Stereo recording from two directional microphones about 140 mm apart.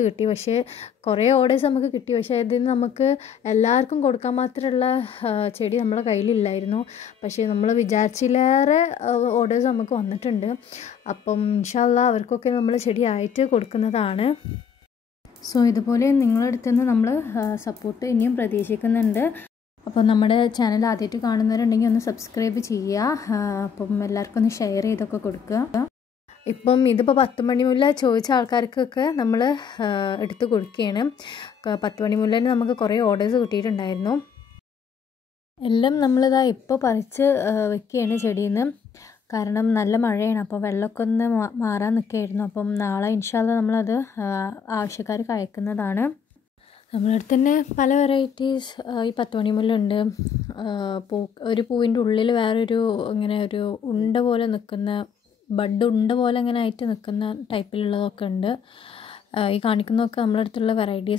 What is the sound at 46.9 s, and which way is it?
Speech, 50° left (ahead or behind).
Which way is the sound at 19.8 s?
35° left (ahead or behind).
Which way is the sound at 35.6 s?
35° left (ahead or behind).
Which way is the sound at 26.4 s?
45° left (ahead or behind).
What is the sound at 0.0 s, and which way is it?
A woman's voice, 50° left (ahead or behind).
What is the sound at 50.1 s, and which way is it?
Speech, 25° left (ahead or behind).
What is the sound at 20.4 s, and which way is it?
A woman's voice, 30° left (ahead or behind).